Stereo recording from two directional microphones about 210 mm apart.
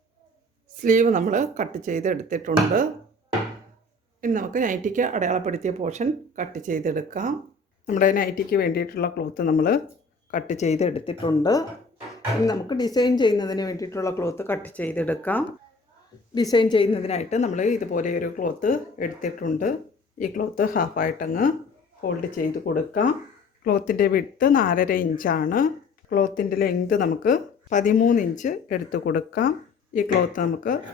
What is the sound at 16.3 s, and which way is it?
A woman's voice, 20° left (ahead or behind).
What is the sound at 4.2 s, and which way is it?
Speech, 40° right (ahead or behind).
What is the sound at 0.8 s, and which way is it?
Speech, 35° right (ahead or behind).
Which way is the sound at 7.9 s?
40° left (ahead or behind).